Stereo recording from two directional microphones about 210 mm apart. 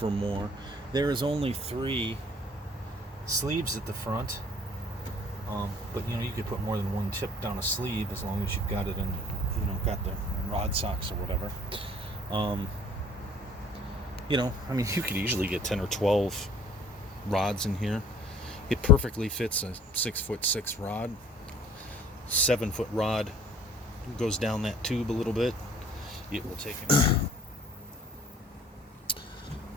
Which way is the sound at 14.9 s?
10° right (ahead or behind).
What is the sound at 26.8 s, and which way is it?
Speech, 20° left (ahead or behind).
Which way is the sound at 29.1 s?
25° left (ahead or behind).